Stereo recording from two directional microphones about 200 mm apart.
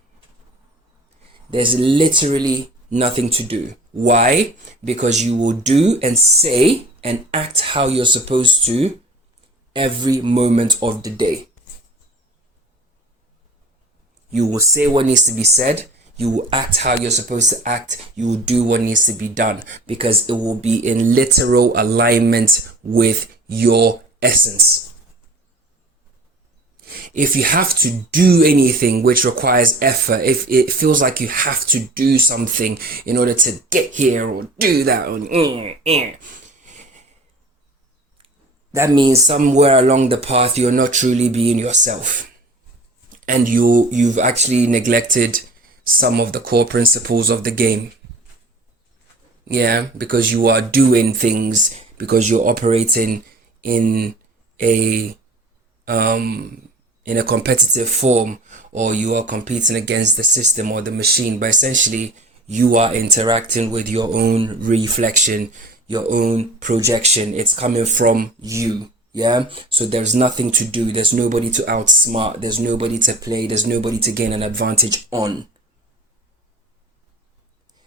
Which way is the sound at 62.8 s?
30° right (ahead or behind).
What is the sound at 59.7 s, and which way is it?
Speech, 60° right (ahead or behind).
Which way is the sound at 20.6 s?
40° right (ahead or behind).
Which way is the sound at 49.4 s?
50° right (ahead or behind).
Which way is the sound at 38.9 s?
25° right (ahead or behind).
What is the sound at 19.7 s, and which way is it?
Speech, 25° right (ahead or behind).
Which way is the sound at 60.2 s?
35° right (ahead or behind).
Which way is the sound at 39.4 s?
35° right (ahead or behind).